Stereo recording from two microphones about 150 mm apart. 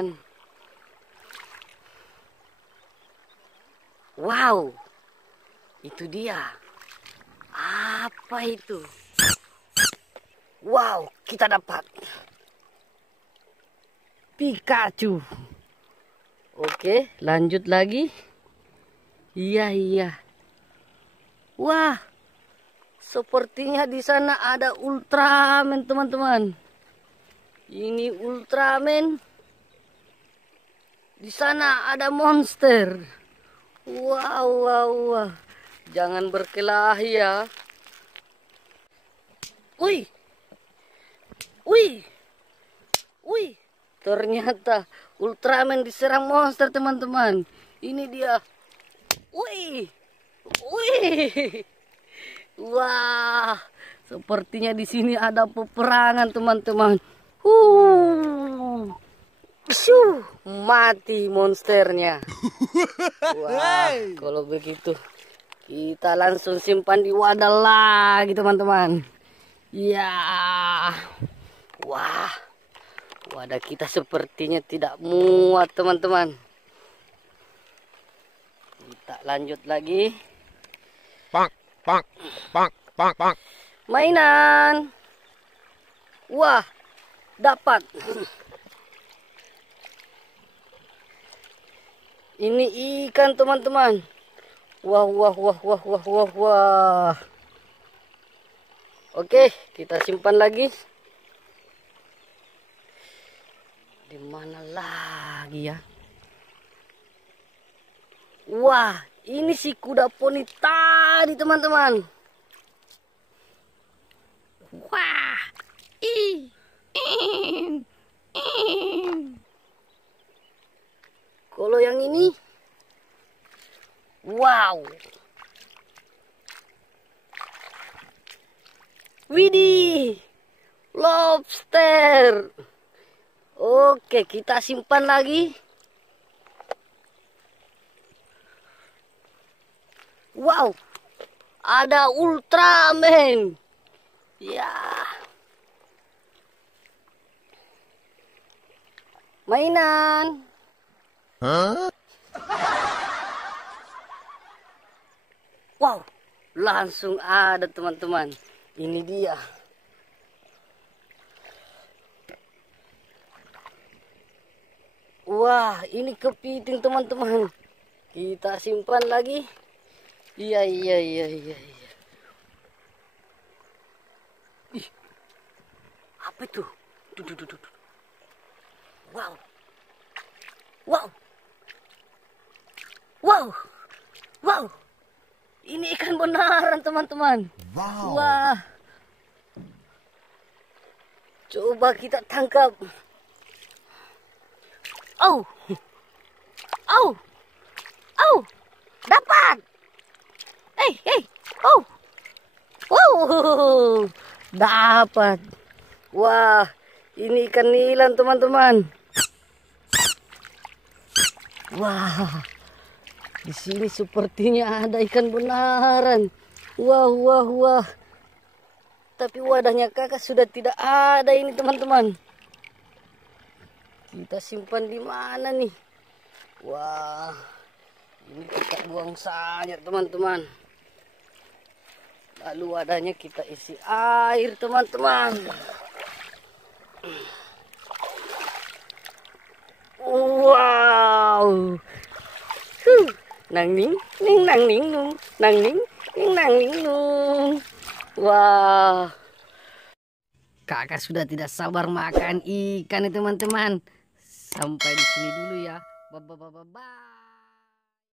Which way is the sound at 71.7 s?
10° right (ahead or behind).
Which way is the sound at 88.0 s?
25° right (ahead or behind).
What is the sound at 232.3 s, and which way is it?
Speech, 5° right (ahead or behind).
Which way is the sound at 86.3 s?
5° right (ahead or behind).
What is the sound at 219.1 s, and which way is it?
Speech, 10° right (ahead or behind).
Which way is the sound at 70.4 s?
5° right (ahead or behind).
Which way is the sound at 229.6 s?
5° right (ahead or behind).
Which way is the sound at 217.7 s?
20° right (ahead or behind).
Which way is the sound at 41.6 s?
10° right (ahead or behind).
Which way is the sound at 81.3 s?
Centre (ahead or behind).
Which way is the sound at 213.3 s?
10° right (ahead or behind).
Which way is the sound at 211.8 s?
15° right (ahead or behind).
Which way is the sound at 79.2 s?
10° right (ahead or behind).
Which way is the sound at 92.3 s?
10° right (ahead or behind).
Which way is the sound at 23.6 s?
15° right (ahead or behind).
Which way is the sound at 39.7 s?
10° right (ahead or behind).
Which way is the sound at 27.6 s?
5° right (ahead or behind).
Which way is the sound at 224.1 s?
25° right (ahead or behind).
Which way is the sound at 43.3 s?
10° right (ahead or behind).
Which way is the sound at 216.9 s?
40° right (ahead or behind).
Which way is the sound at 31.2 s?
5° right (ahead or behind).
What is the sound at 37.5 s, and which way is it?
Crumpling, 15° right (ahead or behind).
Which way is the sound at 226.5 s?
15° right (ahead or behind).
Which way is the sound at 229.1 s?
25° right (ahead or behind).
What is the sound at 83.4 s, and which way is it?
Speech, 10° right (ahead or behind).